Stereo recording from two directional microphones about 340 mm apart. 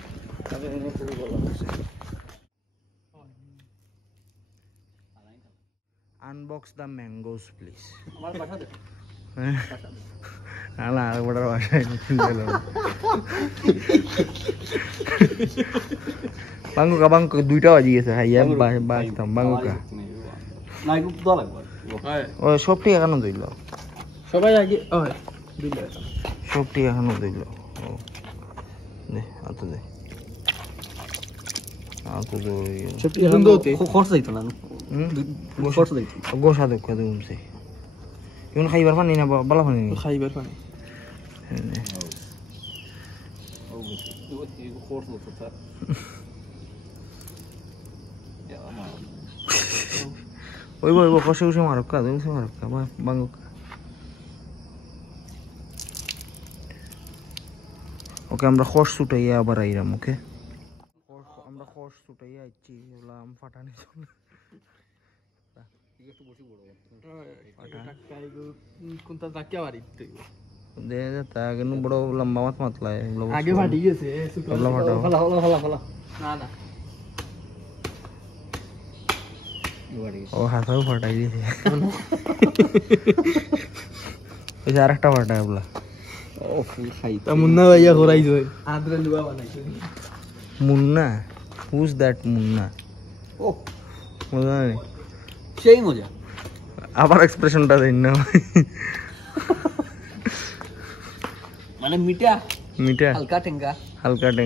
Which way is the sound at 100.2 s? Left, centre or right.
Centre.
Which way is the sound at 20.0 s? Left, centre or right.
Centre.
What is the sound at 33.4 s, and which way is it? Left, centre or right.
Speech, centre.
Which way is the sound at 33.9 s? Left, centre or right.
Centre.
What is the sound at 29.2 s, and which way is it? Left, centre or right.
Speech, centre.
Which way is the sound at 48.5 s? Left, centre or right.
Centre.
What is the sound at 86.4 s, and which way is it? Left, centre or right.
A man's voice, right.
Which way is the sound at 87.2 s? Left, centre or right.
Centre.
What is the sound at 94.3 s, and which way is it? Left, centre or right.
Speech, centre.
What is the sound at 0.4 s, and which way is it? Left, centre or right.
Speech, centre.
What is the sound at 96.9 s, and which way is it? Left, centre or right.
A man's voice, centre.